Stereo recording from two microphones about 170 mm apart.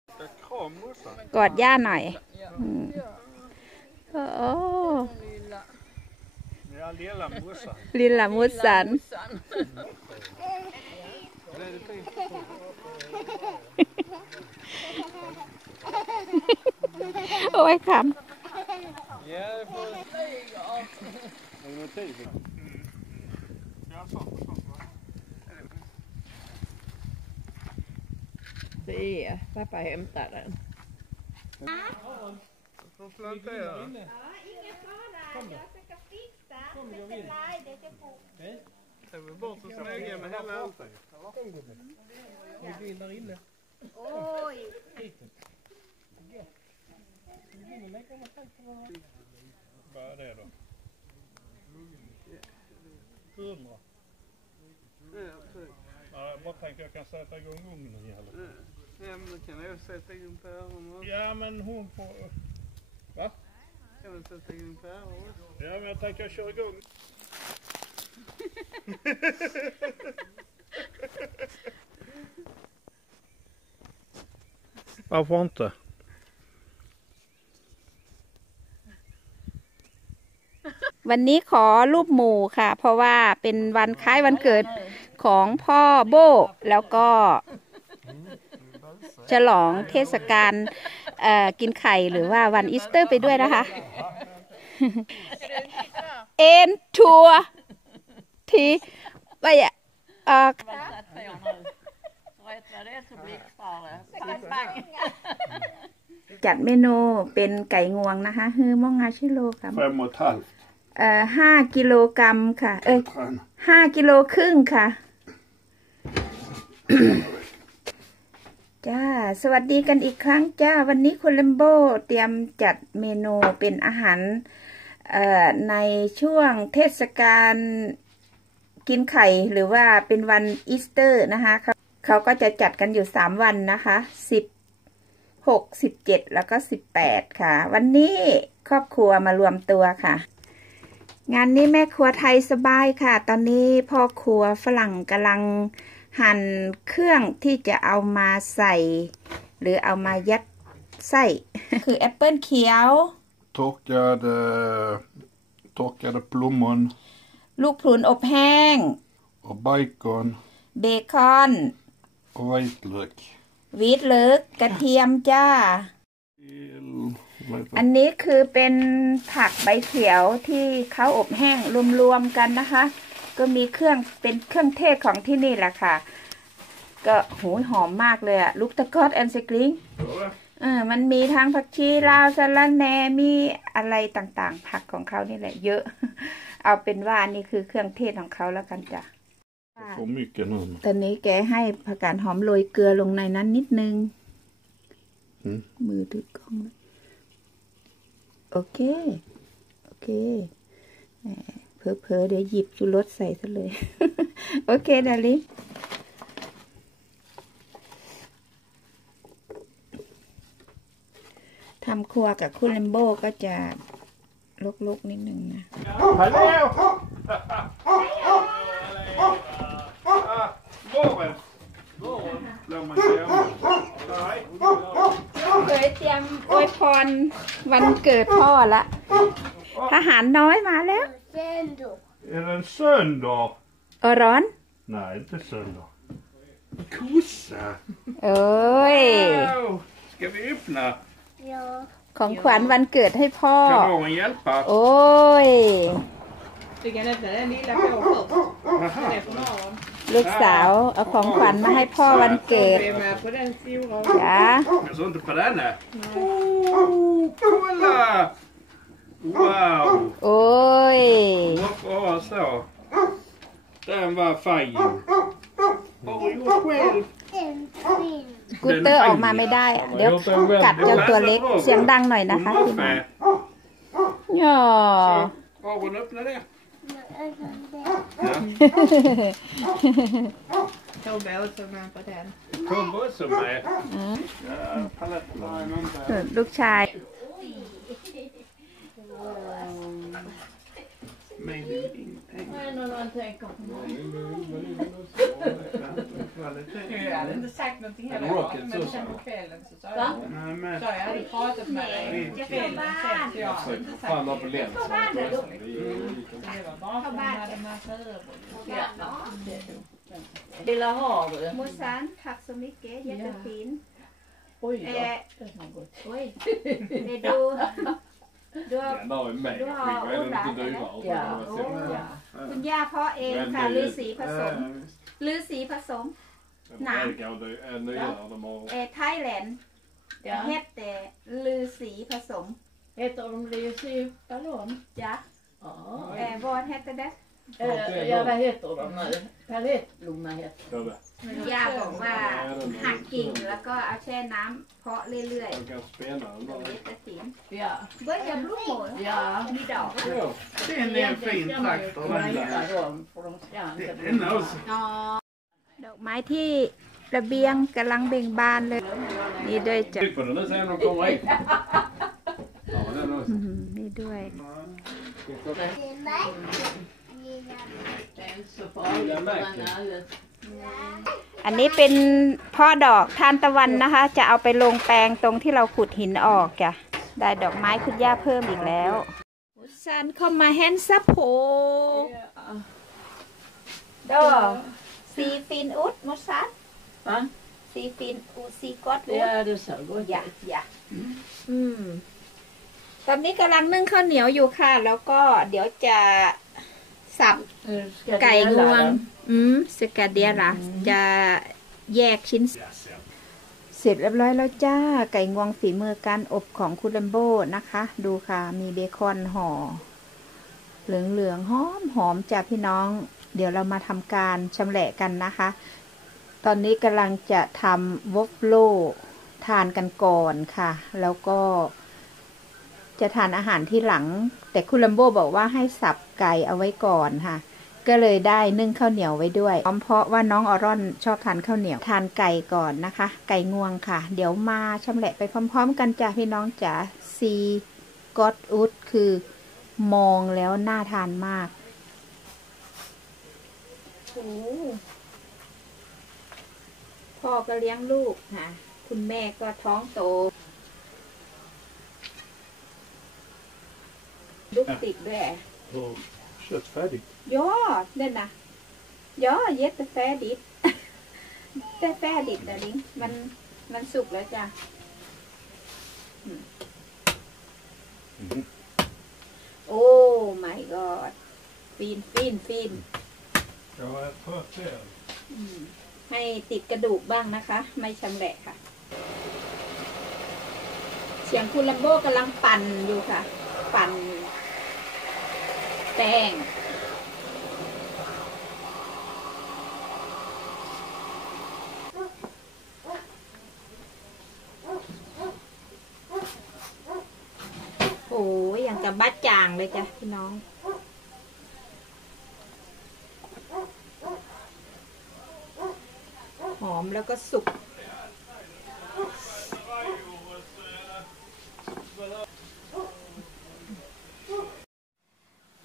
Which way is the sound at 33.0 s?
Centre (ahead or behind).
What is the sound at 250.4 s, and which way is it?
A woman's voice, 30° left (ahead or behind).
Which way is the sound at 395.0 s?
45° left (ahead or behind).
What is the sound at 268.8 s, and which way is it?
A woman's voice, 20° left (ahead or behind).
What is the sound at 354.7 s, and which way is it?
Speech, centre (ahead or behind).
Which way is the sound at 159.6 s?
30° right (ahead or behind).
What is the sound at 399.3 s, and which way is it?
A woman's voice, 70° left (ahead or behind).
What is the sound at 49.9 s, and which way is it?
Speech, 45° right (ahead or behind).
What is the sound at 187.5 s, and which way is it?
Speech, 10° right (ahead or behind).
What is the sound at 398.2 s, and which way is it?
A woman's voice, 75° left (ahead or behind).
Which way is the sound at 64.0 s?
5° left (ahead or behind).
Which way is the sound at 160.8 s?
35° left (ahead or behind).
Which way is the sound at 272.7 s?
Centre (ahead or behind).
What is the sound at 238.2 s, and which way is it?
Speech, 15° left (ahead or behind).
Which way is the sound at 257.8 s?
Centre (ahead or behind).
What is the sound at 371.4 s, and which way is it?
Speech, 5° left (ahead or behind).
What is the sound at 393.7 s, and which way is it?
A woman's voice, 70° left (ahead or behind).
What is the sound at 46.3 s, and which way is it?
Speech, 50° right (ahead or behind).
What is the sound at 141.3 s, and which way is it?
Speech, 15° left (ahead or behind).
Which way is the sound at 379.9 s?
50° left (ahead or behind).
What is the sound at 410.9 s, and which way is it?
A woman's voice, 15° left (ahead or behind).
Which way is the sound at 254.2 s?
15° left (ahead or behind).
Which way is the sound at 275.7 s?
Centre (ahead or behind).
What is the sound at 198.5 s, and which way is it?
Speech, 15° left (ahead or behind).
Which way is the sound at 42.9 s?
70° right (ahead or behind).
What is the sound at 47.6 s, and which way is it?
Speech, 60° right (ahead or behind).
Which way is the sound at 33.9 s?
55° right (ahead or behind).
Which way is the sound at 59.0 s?
5° left (ahead or behind).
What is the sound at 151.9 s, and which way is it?
Speech, 40° left (ahead or behind).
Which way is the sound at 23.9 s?
Centre (ahead or behind).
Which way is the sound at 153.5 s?
25° right (ahead or behind).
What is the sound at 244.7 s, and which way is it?
A woman's voice, 20° left (ahead or behind).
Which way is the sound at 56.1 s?
50° right (ahead or behind).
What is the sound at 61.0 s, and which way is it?
Speech, 60° right (ahead or behind).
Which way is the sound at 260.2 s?
25° left (ahead or behind).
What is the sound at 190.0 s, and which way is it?
Speech, 50° right (ahead or behind).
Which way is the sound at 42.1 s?
60° right (ahead or behind).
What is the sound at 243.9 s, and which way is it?
Speech, centre (ahead or behind).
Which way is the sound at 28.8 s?
50° left (ahead or behind).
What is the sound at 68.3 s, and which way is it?
Speech, 5° right (ahead or behind).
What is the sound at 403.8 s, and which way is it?
Speech, 15° left (ahead or behind).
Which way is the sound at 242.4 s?
20° left (ahead or behind).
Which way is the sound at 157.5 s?
35° left (ahead or behind).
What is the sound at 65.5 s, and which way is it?
Speech, 60° right (ahead or behind).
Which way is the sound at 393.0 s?
40° left (ahead or behind).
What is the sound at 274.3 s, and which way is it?
Speech, 25° left (ahead or behind).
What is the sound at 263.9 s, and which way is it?
Speech, centre (ahead or behind).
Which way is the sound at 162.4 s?
30° right (ahead or behind).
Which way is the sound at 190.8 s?
25° left (ahead or behind).